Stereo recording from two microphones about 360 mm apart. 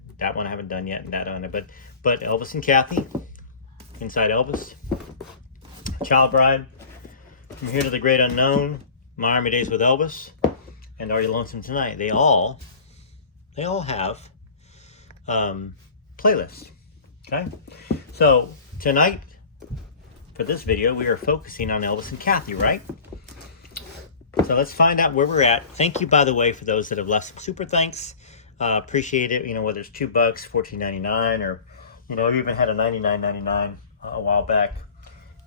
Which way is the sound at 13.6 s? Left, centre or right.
Centre.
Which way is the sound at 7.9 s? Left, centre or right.
Left.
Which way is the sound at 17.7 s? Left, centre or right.
Left.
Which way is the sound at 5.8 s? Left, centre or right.
Left.